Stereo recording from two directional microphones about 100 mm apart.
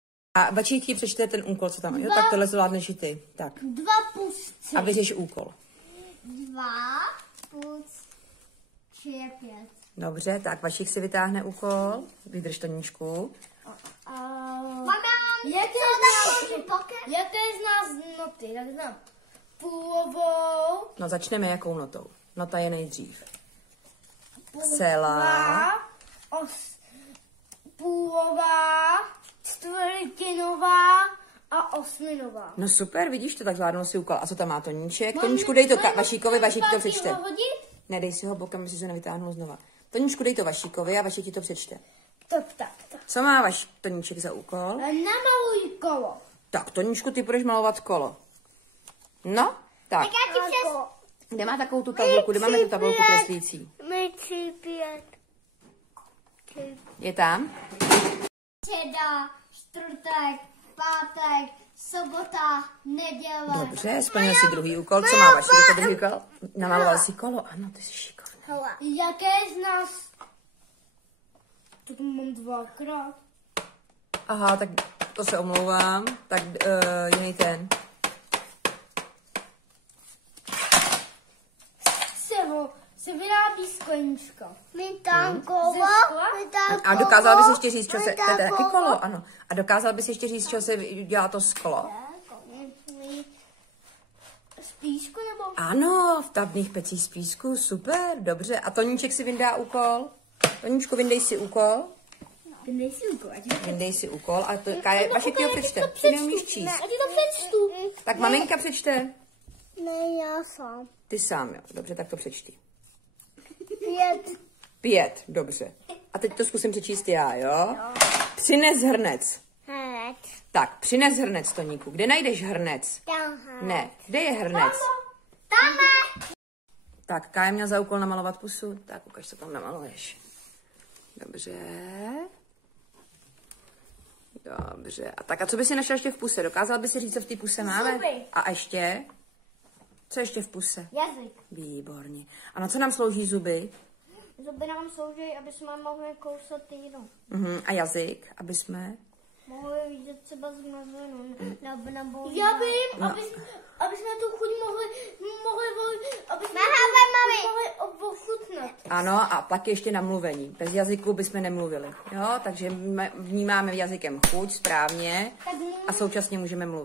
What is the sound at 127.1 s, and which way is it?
A woman's voice, 20° left (ahead or behind).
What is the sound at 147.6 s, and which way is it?
A woman's voice, 20° left (ahead or behind).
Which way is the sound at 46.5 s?
25° left (ahead or behind).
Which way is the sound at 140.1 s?
20° left (ahead or behind).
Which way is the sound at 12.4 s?
15° left (ahead or behind).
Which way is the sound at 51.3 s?
15° left (ahead or behind).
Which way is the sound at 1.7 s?
45° left (ahead or behind).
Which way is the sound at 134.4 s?
10° left (ahead or behind).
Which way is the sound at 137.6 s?
25° left (ahead or behind).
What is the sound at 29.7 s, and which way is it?
A woman's voice, 20° left (ahead or behind).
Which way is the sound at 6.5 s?
35° left (ahead or behind).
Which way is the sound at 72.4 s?
50° left (ahead or behind).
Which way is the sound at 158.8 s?
20° left (ahead or behind).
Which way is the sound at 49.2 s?
25° left (ahead or behind).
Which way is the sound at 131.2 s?
5° left (ahead or behind).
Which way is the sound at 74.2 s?
40° left (ahead or behind).